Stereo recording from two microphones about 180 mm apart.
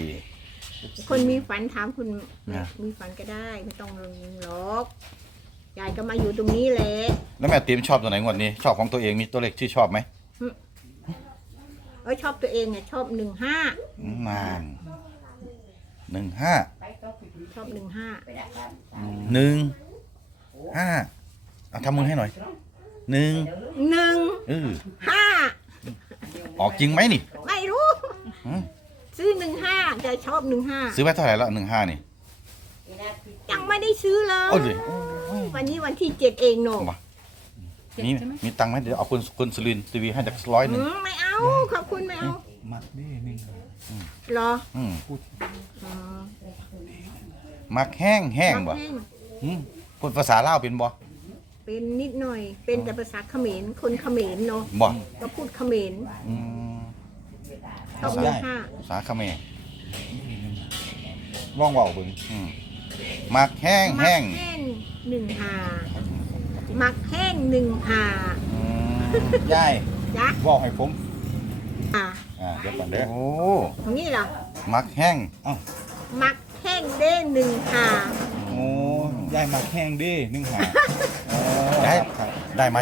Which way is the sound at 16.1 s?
Centre (ahead or behind).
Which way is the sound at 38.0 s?
Centre (ahead or behind).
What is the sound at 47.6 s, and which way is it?
Speech, centre (ahead or behind).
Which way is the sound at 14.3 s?
35° left (ahead or behind).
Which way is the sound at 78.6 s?
40° right (ahead or behind).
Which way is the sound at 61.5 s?
45° right (ahead or behind).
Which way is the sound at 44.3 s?
Centre (ahead or behind).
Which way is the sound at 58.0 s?
Centre (ahead or behind).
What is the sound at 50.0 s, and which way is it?
Speech, 5° right (ahead or behind).